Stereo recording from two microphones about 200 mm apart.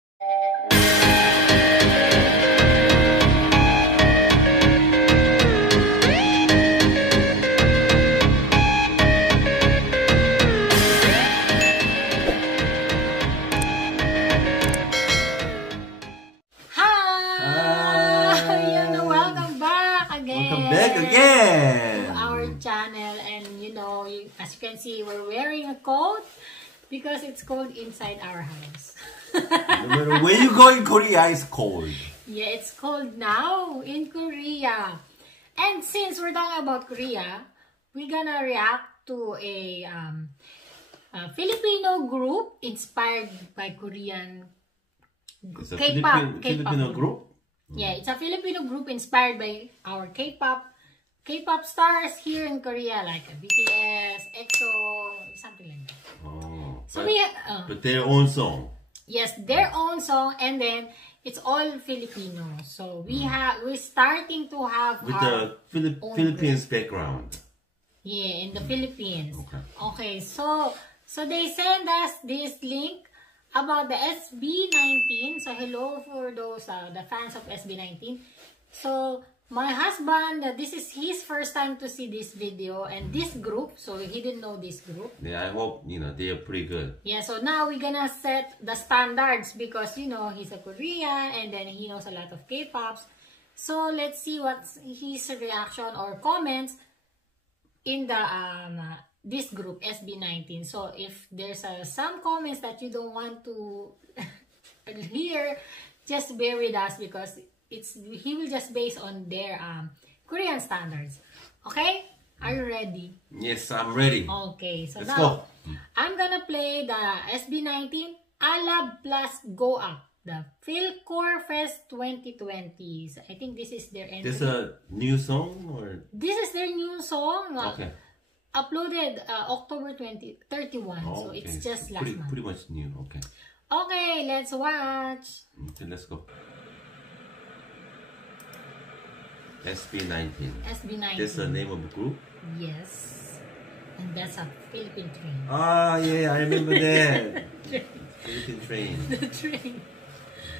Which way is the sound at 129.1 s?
10° right (ahead or behind).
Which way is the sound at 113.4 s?
15° left (ahead or behind).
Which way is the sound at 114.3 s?
10° right (ahead or behind).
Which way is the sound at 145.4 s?
15° left (ahead or behind).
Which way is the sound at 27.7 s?
5° right (ahead or behind).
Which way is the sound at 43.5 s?
5° right (ahead or behind).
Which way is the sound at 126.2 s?
10° right (ahead or behind).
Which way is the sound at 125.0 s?
10° left (ahead or behind).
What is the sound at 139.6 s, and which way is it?
Speech, 15° left (ahead or behind).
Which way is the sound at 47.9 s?
5° right (ahead or behind).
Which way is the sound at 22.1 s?
10° right (ahead or behind).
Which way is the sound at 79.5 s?
10° right (ahead or behind).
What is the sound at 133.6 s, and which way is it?
Speech, 10° right (ahead or behind).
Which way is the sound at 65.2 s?
15° left (ahead or behind).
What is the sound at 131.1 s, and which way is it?
Speech, 10° left (ahead or behind).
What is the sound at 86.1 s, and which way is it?
Speech, 15° left (ahead or behind).